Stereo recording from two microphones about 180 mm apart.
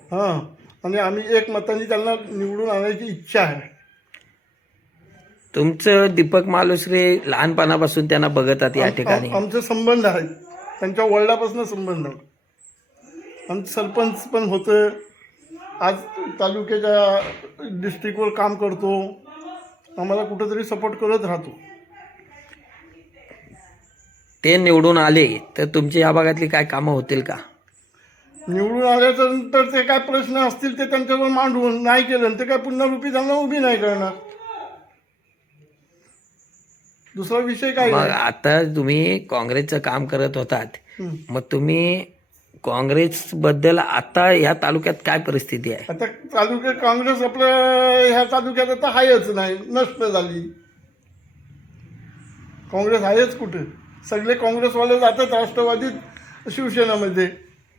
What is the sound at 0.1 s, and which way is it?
Speech, 15° left (ahead or behind).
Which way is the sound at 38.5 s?
15° left (ahead or behind).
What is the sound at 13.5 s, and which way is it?
Speech, 15° left (ahead or behind).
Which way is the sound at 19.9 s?
15° left (ahead or behind).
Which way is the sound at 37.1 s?
20° left (ahead or behind).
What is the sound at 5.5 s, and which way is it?
Speech, 10° left (ahead or behind).